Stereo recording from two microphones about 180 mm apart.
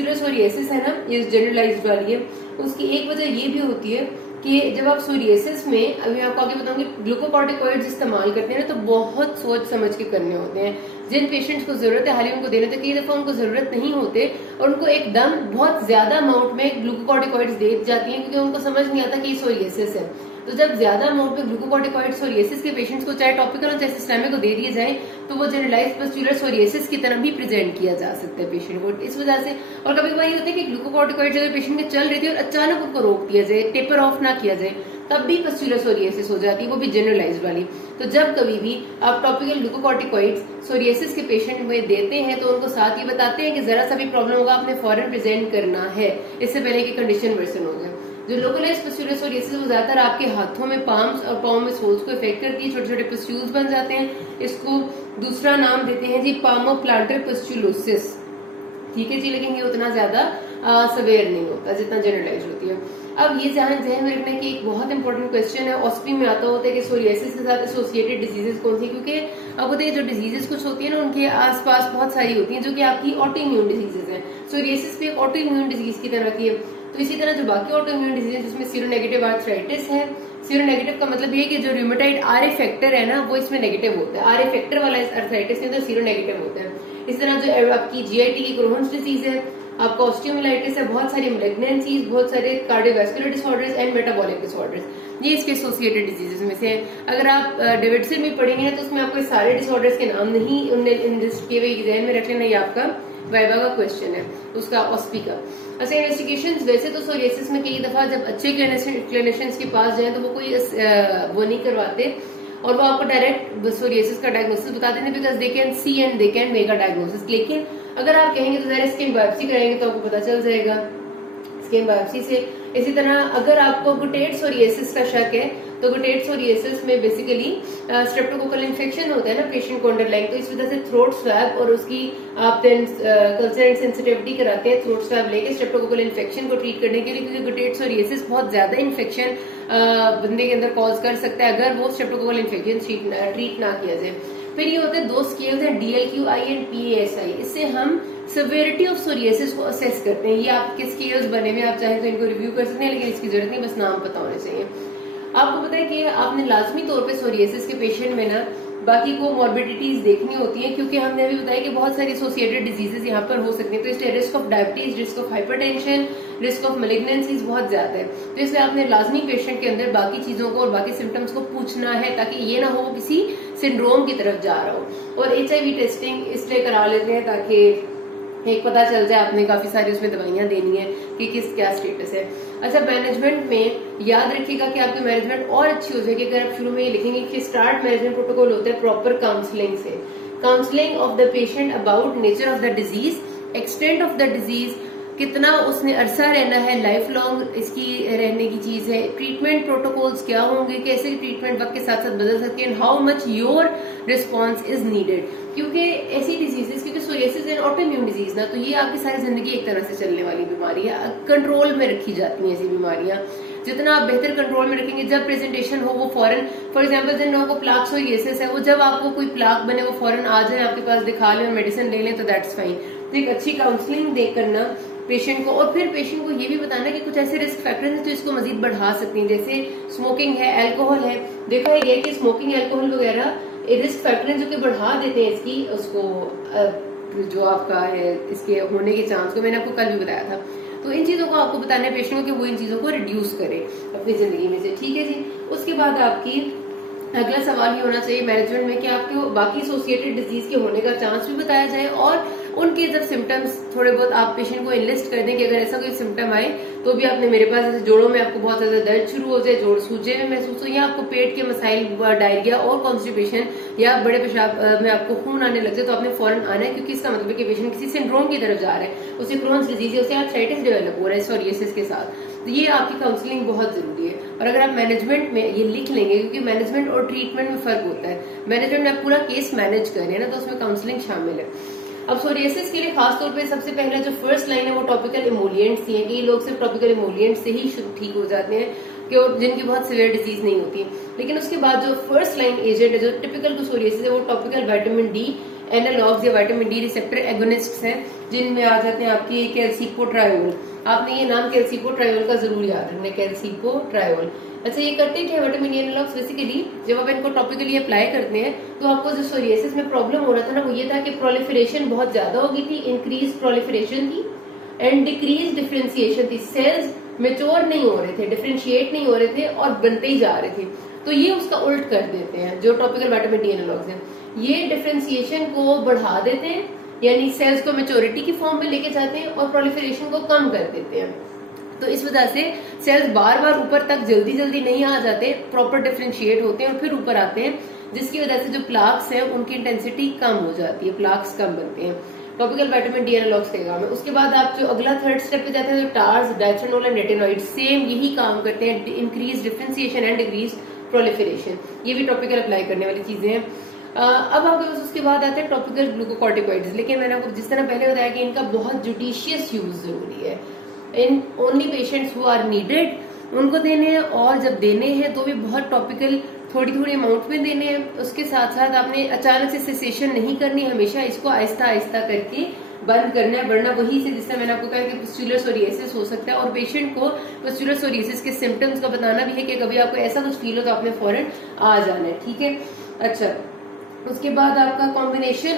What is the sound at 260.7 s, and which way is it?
A woman's voice, 60° right (ahead or behind).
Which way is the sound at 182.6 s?
60° right (ahead or behind).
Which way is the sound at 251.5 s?
60° right (ahead or behind).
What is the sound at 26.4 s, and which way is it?
A woman's voice, 60° right (ahead or behind).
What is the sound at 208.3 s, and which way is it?
A woman's voice, 65° right (ahead or behind).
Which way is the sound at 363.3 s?
60° right (ahead or behind).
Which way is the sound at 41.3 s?
60° right (ahead or behind).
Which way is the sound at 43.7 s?
55° right (ahead or behind).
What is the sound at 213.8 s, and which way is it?
A woman's voice, 65° right (ahead or behind).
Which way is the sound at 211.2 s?
65° right (ahead or behind).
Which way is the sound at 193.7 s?
65° right (ahead or behind).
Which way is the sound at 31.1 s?
60° right (ahead or behind).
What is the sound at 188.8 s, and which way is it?
Speech, 55° right (ahead or behind).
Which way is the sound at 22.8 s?
60° right (ahead or behind).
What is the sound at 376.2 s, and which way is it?
Speech, 60° right (ahead or behind).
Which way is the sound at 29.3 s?
55° right (ahead or behind).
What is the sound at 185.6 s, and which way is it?
A woman's voice, 60° right (ahead or behind).